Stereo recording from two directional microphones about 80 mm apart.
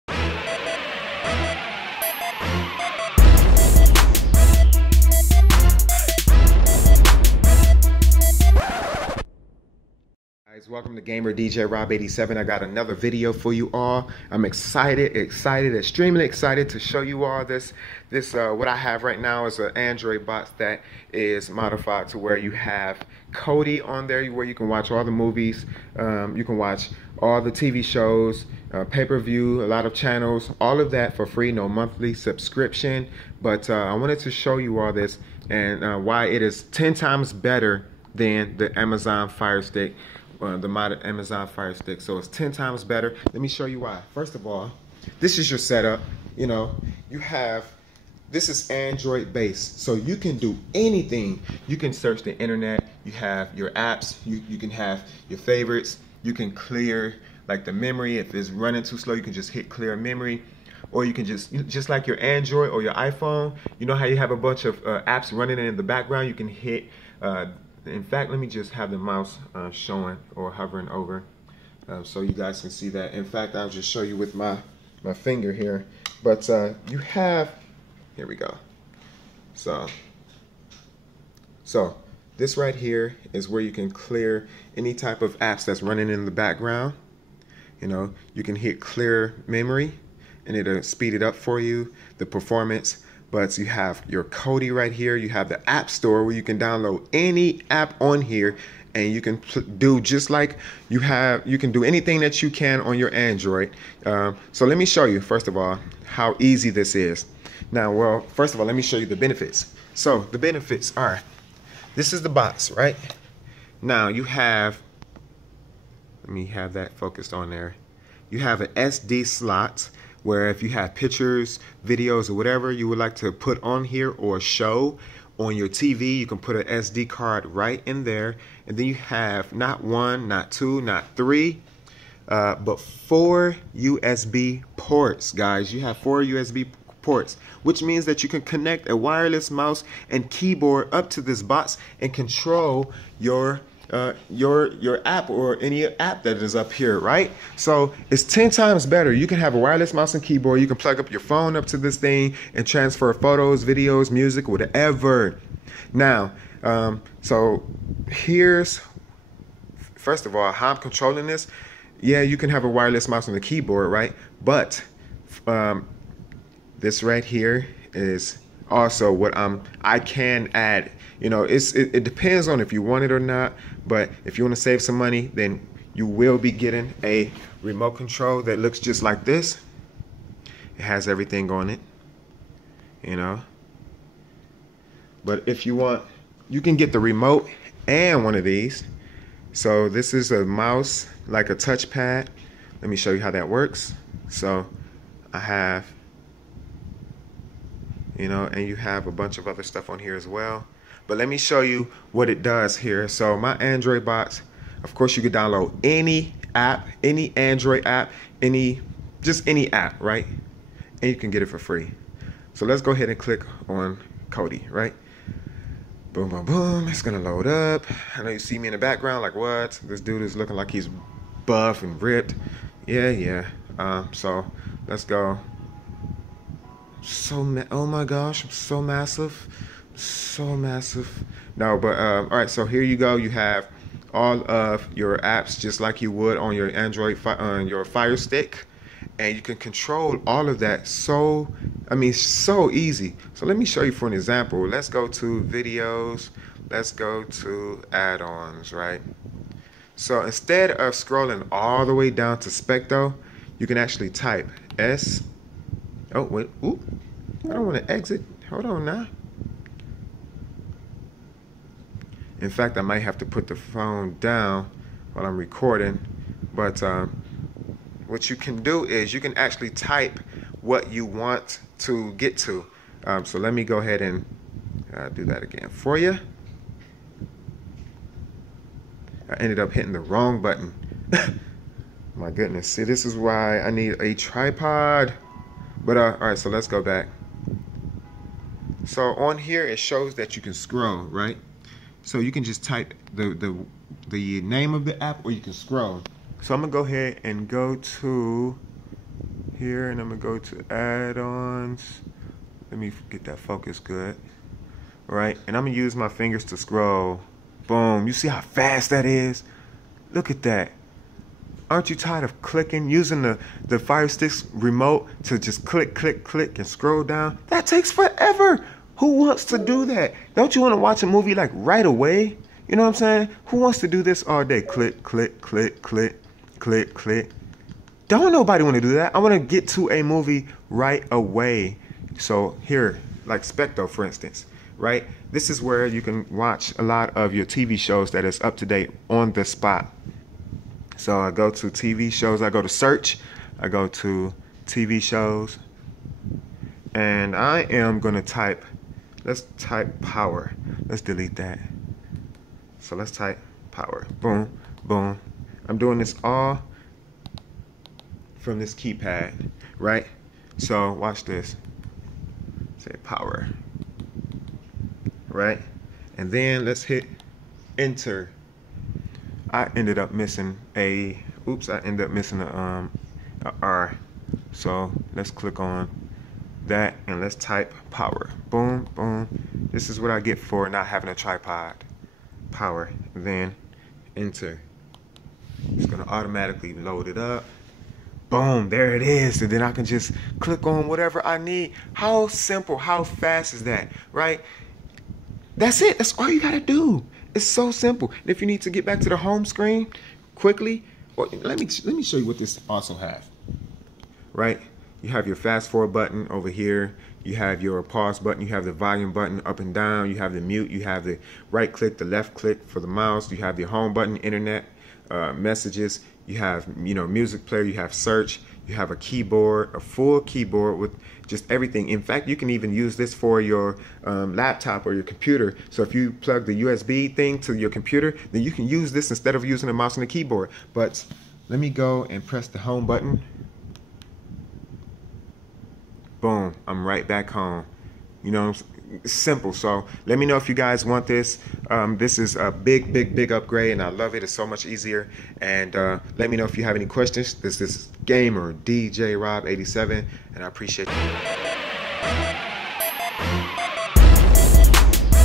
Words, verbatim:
Welcome to Gamer D J Rob eighty-seven. I got another video for you all. I'm excited, excited, extremely excited to show you all this. This uh, what I have right now is an Android box that is modified to where you have Kodi on there, where you can watch all the movies, um, you can watch all the T V shows, uh, pay-per-view, a lot of channels, all of that for free, no monthly subscription. But uh, I wanted to show you all this and uh, why it is ten times better than the Amazon Fire Stick. Uh, the modded Amazon Fire Stick. So it's ten times better. Let me show you why. First of all, this is your setup. You know, you have, this is Android based, so you can do anything. You can search the internet, you have your apps, you, you can have your favorites, you can clear like the memory. If it's running too slow, you can just hit clear memory. Or you can just, just like your Android or your iPhone, you know how you have a bunch of uh, apps running in the background, you can hit uh, in fact, let me just have the mouse uh, showing or hovering over uh, so you guys can see that. In fact, I'll just show you with my, my finger here. But uh, you have, here we go. So, so this right here is where you can clear any type of apps that's running in the background. You know, you can hit clear memory and it'll speed it up for you, the performance. But you have your Kodi right here. You have the App Store where you can download any app on here, and you can do just like you have. You can do anything that you can on your Android. Um, so let me show you first of all how easy this is. Now, well, first of all, let me show you the benefits. So the benefits are: this is the box, right? Now you have. Let me have that focused on there. You have an S D slot, where if you have pictures, videos, or whatever you would like to put on here or show on your T V, you can put an S D card right in there. And then you have not one, not two, not three, uh, but four U S B ports, guys. You have four U S B ports, which means that you can connect a wireless mouse and keyboard up to this box and control your Uh, your your app or any app that is up here, right? So it's ten times better. You can have a wireless mouse and keyboard. You can plug up your phone up to this thing and transfer photos, videos, music, whatever. Now, um, so here's, first of all, how I'm controlling this. Yeah, you can have a wireless mouse and a keyboard, right? But um, this right here is also what I'm, I can add. You know, it's it, it depends on if you want it or not, but if you want to save some money, then you will be getting a remote control that looks just like this. It has everything on it, you know. But if you want, you can get the remote and one of these. So this is a mouse, like a touchpad. Let me show you how that works. So I have, you know, and you have a bunch of other stuff on here as well. But let me show you what it does here. So my Android box, of course, you can download any app, any Android app, any, just any app, right? And you can get it for free. So let's go ahead and click on Kodi, right? Boom, boom, boom. It's gonna load up. I know you see me in the background, like, what? This dude is looking like he's buff and ripped. Yeah, yeah. Um, so let's go. So, ma oh my gosh, I'm so massive. So massive. No, but um, all right, so here you go. You have all of your apps just like you would on your Android, on your Fire Stick. And you can control all of that so, I mean, so easy. So let me show you for an example. Let's go to videos. Let's go to add-ons, right? So instead of scrolling all the way down to Specto, you can actually type S. Oh, wait. Ooh. I don't want to exit. Hold on now. In fact, I might have to put the phone down while I'm recording. But um, what you can do is you can actually type what you want to get to. Um, so let me go ahead and uh, do that again for you. I ended up hitting the wrong button. My goodness. See, this is why I need a tripod. But uh, all right, so let's go back. So on here, it shows that you can scroll, right? So you can just type the, the, the name of the app, or you can scroll. So I'm gonna go ahead and go to here, and I'm gonna go to add-ons. Let me get that focus good. All right, and I'm gonna use my fingers to scroll. Boom, you see how fast that is? Look at that. Aren't you tired of clicking, using the, the Fire Sticks remote to just click, click, click, and scroll down? That takes forever. Who wants to do that? Don't you want to watch a movie like right away? You know what I'm saying? Who wants to do this all day? Click, click, click, click, click, click. Don't nobody want to do that. I want to get to a movie right away. So here, like Specto, for instance, right? This is where you can watch a lot of your T V shows that is up to date on the spot. So I go to T V shows, I go to search, I go to T V shows, and I am gonna type, let's type Power. Let's delete that. So let's type Power. Boom, boom. I'm doing this all from this keypad, right? So watch this. Say Power. Right? And then let's hit enter. I ended up missing a, oops, I ended up missing a, um, a R. So let's click on that and let's type Power. Boom, boom. This is what I get for not having a tripod. Power, then enter. It's gonna automatically load it up. Boom, there it is. And then I can just click on whatever I need. How simple, how fast is that, right? That's it, that's all you gotta do. It's so simple. And if you need to get back to the home screen quickly, or let me let me show you what this also has. Right? You have your fast forward button over here. You have your pause button. You have the volume button up and down. You have the mute. You have the right click, the left click for the mouse. You have the home button, internet, uh, messages. You have, you know, music player. You have search. You have a keyboard, a full keyboard with just everything. In fact, you can even use this for your um, laptop or your computer. So if you plug the U S B thing to your computer, then you can use this instead of using a mouse and a keyboard. But let me go and press the home button. Boom, I'm right back home. You know, it's simple. So let me know if you guys want this. Um, this is a big, big, big upgrade, and I love it. It's so much easier. And uh, let me know if you have any questions. This is Gamer D J Rob eighty-seven, and I appreciate you.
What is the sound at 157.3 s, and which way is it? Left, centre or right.
Speech, left.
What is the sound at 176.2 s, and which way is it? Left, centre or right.
Speech, left.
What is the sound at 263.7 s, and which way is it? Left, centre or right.
Speech, left.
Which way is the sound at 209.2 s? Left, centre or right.
Left.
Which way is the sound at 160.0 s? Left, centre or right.
Left.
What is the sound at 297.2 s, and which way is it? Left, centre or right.
Speech, left.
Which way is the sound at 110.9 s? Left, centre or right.
Centre.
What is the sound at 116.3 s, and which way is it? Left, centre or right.
Speech, left.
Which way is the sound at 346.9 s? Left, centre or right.
Left.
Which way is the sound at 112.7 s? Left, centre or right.
Centre.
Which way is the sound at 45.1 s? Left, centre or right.
Left.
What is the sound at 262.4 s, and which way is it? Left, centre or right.
Speech, centre.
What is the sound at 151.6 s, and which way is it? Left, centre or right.
Speech, centre.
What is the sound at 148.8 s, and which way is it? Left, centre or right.
Speech, centre.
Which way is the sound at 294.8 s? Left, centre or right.
Left.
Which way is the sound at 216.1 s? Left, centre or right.
Left.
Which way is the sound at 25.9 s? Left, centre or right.
Left.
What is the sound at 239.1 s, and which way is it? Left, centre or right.
Speech, centre.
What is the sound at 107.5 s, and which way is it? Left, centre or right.
Speech, left.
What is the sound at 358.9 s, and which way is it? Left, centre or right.
Speech, centre.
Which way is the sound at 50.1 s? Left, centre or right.
Left.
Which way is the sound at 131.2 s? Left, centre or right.
Centre.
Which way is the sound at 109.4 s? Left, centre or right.
Left.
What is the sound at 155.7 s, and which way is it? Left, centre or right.
Speech, left.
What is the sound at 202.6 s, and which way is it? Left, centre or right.
Speech, centre.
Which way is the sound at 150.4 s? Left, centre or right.
Right.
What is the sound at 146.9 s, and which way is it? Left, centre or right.
Speech, left.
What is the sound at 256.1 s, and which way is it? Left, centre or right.
Speech, left.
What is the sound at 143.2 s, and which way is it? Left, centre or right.
Speech, left.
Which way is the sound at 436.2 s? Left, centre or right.
Centre.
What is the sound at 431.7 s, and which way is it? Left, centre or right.
Speech, centre.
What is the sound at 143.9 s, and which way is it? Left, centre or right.
Speech, left.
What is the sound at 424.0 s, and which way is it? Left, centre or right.
Speech, left.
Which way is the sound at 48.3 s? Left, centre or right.
Centre.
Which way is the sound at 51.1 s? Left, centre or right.
Centre.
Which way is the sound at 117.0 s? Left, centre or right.
Centre.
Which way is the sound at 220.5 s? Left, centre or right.
Left.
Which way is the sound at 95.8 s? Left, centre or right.
Centre.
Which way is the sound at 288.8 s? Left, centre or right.
Left.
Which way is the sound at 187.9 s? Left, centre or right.
Left.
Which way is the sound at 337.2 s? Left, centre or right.
Left.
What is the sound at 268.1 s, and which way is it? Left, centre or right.
Speech, left.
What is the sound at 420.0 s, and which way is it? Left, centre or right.
Speech, centre.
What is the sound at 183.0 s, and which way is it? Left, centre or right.
Speech, centre.